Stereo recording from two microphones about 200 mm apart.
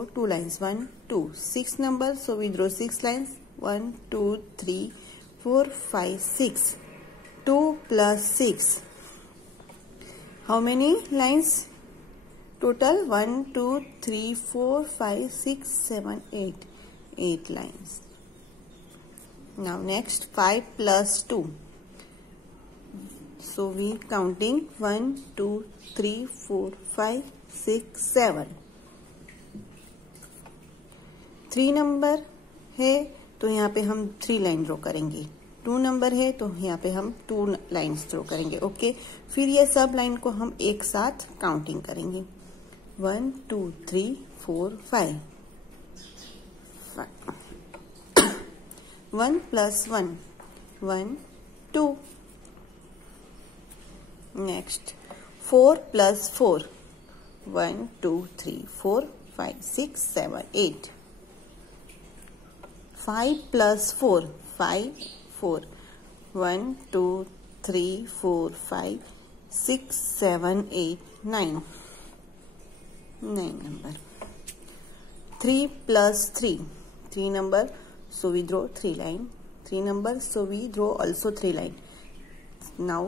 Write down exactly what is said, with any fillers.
two lines, one, two, six numbers, so we draw six lines, one, two, three, four, five, six. two plus six. How many lines? Total one, two, three, four, five, six, seven, eight. eight lines. Now next five plus two. So we counting one, two, three, four, five, six, seven. Three number है तो यहाँ पे हम three line draw करेंगे. To number है तो यहाँ पे हम टू लाइन्स ड्रॉ करेंगे. ओके, फिर ये सब लाइन को हम एक साथ काउंटिंग करेंगे. One, to, three, four, five. One plus one, one, to. Next four plus four, one, to, three, four, five, six, seven, eight. Five plus four, five, four, one, to, three, four, five, six, seven, eight, nine. Nine number. Three plus three, three number, so we draw three line. Three number, so we draw also three line. Now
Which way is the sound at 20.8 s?
20° left (ahead or behind).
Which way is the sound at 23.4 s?
15° left (ahead or behind).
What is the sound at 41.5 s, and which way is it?
Speech, 20° left (ahead or behind).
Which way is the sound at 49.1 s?
20° left (ahead or behind).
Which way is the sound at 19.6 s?
20° left (ahead or behind).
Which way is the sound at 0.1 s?
15° left (ahead or behind).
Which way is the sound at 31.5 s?
20° left (ahead or behind).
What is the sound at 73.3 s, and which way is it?
A woman's voice, 15° left (ahead or behind).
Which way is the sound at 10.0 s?
20° left (ahead or behind).